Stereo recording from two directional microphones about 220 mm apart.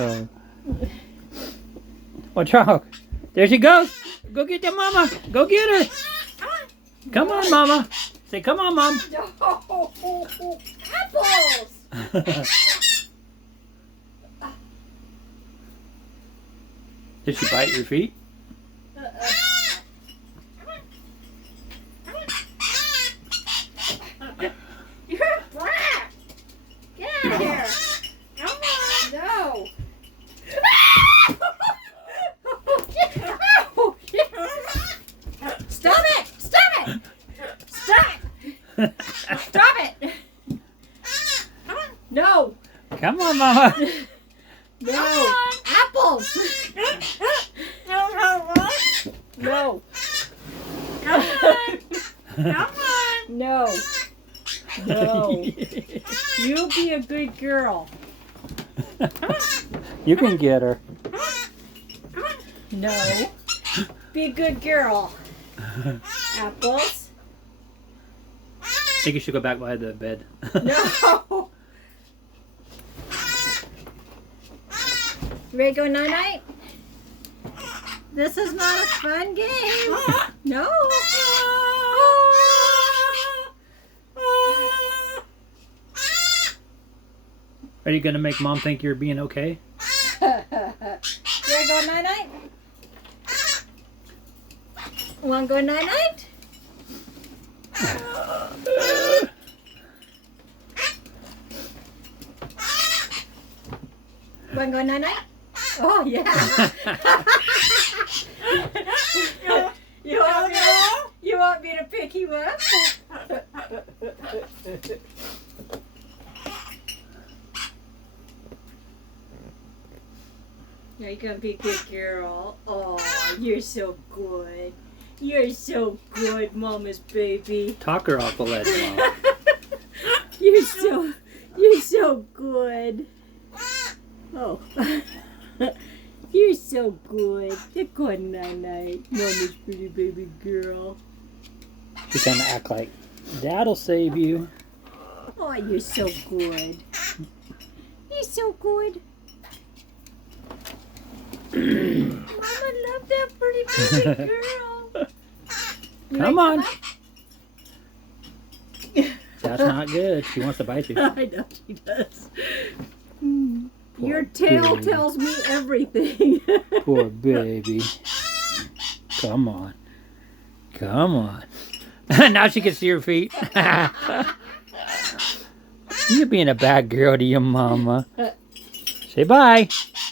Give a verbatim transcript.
Uh, watch out. There she goes. Go get your mama. Go get her. Come on, mama. Say, come on, mom. Apples. Did she bite your feet? Uh-uh. You're a brat. Get out of here. Come on. No. Stop it! Stop it! Stop! Stop it! No! Come on, Mama! No! Apples! No! Come on! Come on! No! No! You be a good girl. You can get her. No! Be a good girl. Apples. I think you should go back by the bed. No. Ready to go night night? This is not a fun game. No. Are you gonna make Mom think you're being okay? Ready to go night night? Want to go night night? Want to go night night? Oh yeah. you, you want me to, you want me to pick you up? You're gonna be a good girl. Oh, you're so good. You're so good, Mama's baby. Talk her off the ledge, Mom. You're so, you're so good. Oh, you're so good. You're good night night, Mama's pretty baby girl. She's gonna act like Dad'll save you. Oh, you're so good. You're so good. Mama love that pretty baby girl. Come on. That's not good. She wants to bite you. I know she does. Mm. Your tail baby. Tells me everything. Poor baby. Come on. Come on. Now she can see her feet. You're being a bad girl to your mama. Say bye.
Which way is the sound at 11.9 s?
Centre (ahead or behind).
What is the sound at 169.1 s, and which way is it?
Speech, 10° left (ahead or behind).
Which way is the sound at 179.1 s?
Centre (ahead or behind).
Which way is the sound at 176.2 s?
Centre (ahead or behind).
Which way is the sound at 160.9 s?
60° left (ahead or behind).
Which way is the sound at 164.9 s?
60° left (ahead or behind).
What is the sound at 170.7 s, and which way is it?
Speech, 5° left (ahead or behind).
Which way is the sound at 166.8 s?
5° left (ahead or behind).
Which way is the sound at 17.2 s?
Centre (ahead or behind).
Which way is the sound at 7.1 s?
5° right (ahead or behind).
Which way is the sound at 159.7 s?
5° right (ahead or behind).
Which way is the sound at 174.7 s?
35° left (ahead or behind).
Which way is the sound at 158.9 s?
50° left (ahead or behind).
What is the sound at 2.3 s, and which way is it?
Speech, 5° right (ahead or behind).